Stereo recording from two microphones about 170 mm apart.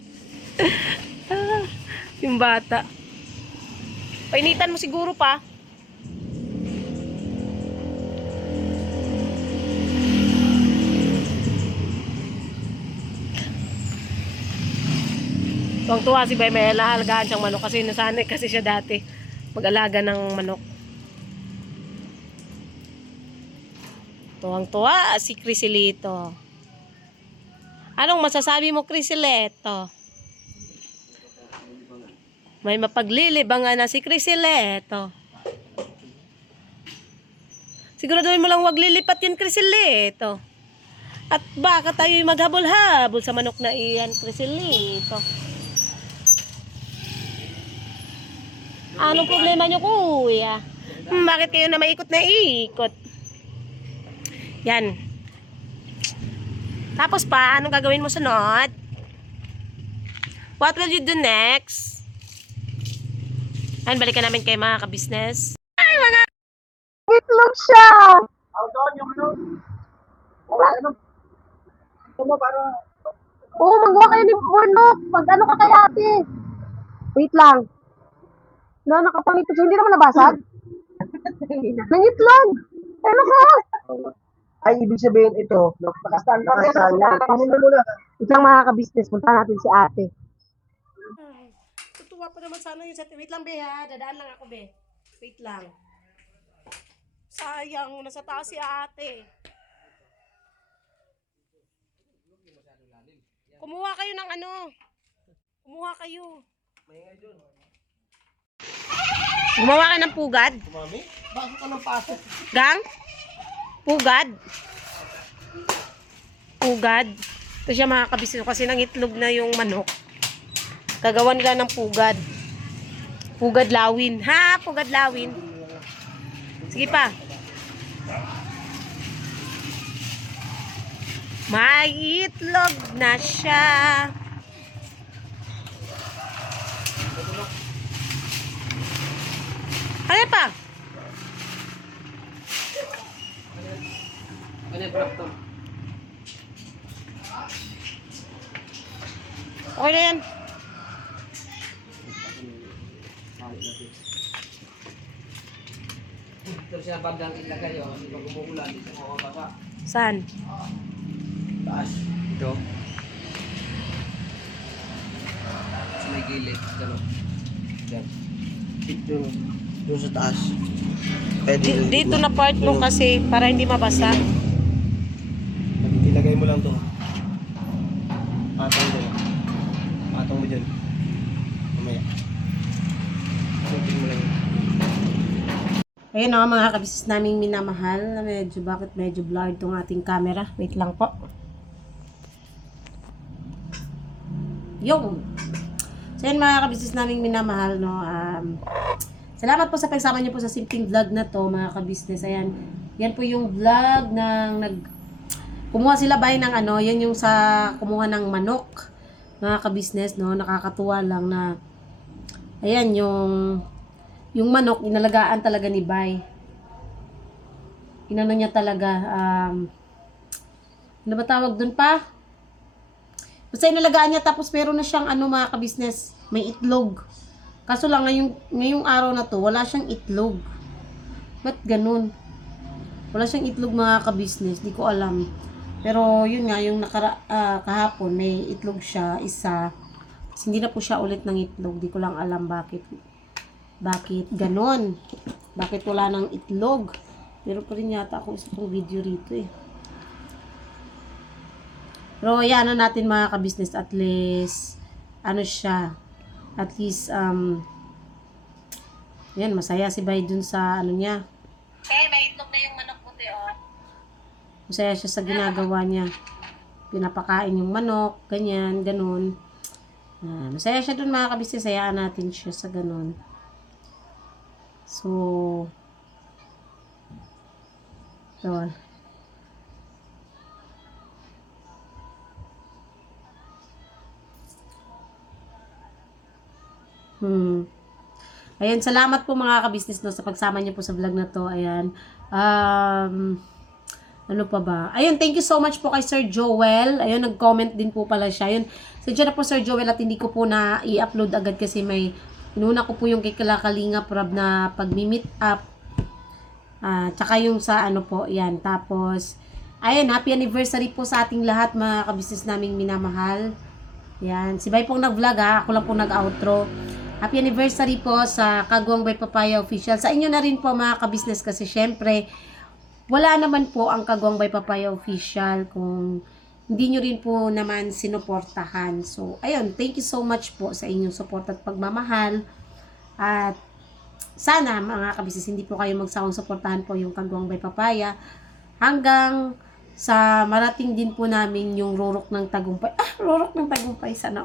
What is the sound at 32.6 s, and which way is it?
Speech, 25° right (ahead or behind).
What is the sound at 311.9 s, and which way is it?
Speech, 5° right (ahead or behind).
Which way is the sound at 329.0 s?
Centre (ahead or behind).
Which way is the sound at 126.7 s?
Centre (ahead or behind).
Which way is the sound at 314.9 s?
Centre (ahead or behind).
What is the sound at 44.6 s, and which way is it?
Speech, 20° right (ahead or behind).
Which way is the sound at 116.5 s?
5° right (ahead or behind).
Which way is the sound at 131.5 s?
Centre (ahead or behind).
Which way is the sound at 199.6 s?
Centre (ahead or behind).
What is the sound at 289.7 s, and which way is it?
Speech, 10° right (ahead or behind).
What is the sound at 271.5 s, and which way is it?
Speech, 5° right (ahead or behind).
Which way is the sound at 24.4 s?
30° right (ahead or behind).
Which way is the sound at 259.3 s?
Centre (ahead or behind).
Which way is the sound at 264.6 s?
Centre (ahead or behind).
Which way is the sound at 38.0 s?
30° right (ahead or behind).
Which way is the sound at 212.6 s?
5° right (ahead or behind).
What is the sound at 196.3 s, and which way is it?
A woman's voice, centre (ahead or behind).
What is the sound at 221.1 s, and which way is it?
Speech, centre (ahead or behind).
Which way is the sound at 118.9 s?
5° right (ahead or behind).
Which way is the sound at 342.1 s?
5° right (ahead or behind).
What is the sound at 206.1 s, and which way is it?
A woman's voice, centre (ahead or behind).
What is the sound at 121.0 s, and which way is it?
Female singing, 5° right (ahead or behind).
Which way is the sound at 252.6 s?
5° right (ahead or behind).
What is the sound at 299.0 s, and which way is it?
Speech, 5° right (ahead or behind).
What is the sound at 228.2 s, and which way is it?
A woman's voice, 5° right (ahead or behind).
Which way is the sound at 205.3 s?
Centre (ahead or behind).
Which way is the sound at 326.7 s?
5° right (ahead or behind).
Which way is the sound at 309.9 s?
5° right (ahead or behind).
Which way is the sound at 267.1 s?
5° right (ahead or behind).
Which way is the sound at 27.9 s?
30° right (ahead or behind).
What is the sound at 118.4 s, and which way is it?
Female singing, 10° right (ahead or behind).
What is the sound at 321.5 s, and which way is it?
A woman's voice, 5° right (ahead or behind).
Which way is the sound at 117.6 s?
25° right (ahead or behind).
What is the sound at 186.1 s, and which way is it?
A woman's voice, 5° left (ahead or behind).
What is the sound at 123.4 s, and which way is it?
A woman's voice, centre (ahead or behind).